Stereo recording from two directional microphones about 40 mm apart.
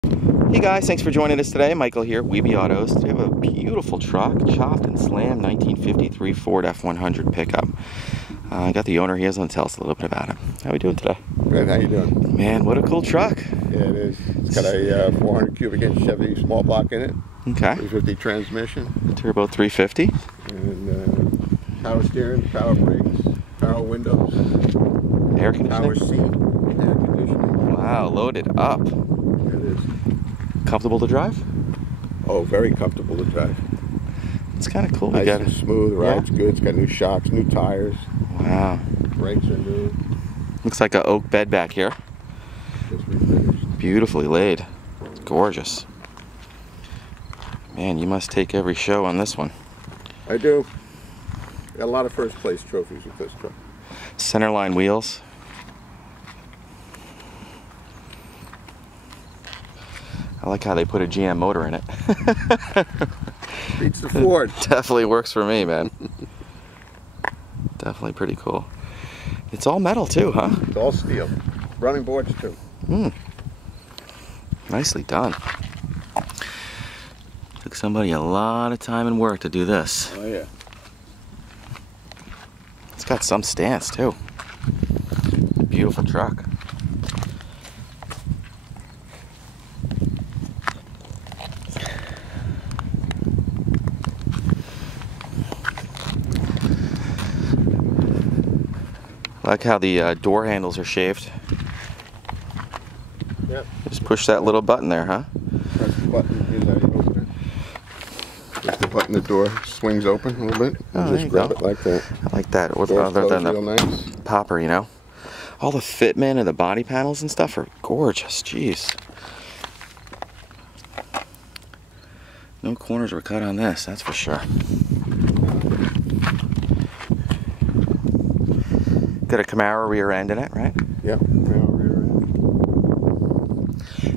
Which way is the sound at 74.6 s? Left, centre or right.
Centre.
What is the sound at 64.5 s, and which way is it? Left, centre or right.
Speech, centre.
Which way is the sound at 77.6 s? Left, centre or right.
Centre.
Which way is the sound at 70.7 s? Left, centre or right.
Left.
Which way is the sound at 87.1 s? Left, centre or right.
Centre.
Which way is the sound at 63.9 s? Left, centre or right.
Left.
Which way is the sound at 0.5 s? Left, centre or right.
Centre.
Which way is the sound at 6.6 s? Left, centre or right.
Centre.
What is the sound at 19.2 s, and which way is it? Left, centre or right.
Speech, left.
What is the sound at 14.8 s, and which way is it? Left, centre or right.
Speech, right.